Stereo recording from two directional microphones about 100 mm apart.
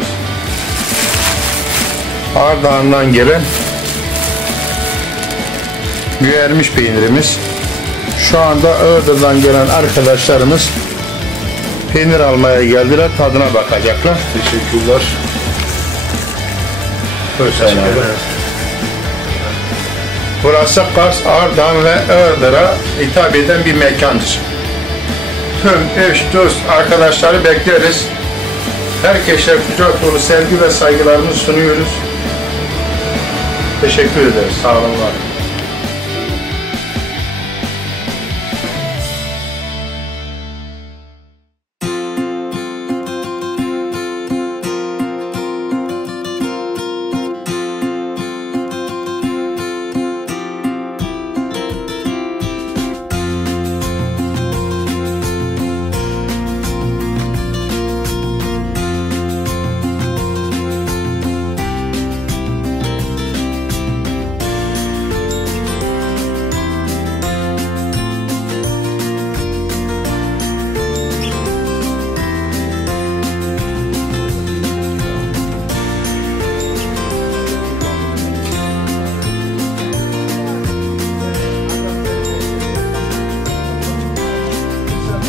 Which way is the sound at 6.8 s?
40° left (ahead or behind).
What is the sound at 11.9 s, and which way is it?
Speech, 35° left (ahead or behind).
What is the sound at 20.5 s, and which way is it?
Speech, 15° left (ahead or behind).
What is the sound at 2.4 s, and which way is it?
Speech, 35° left (ahead or behind).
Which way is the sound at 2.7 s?
20° left (ahead or behind).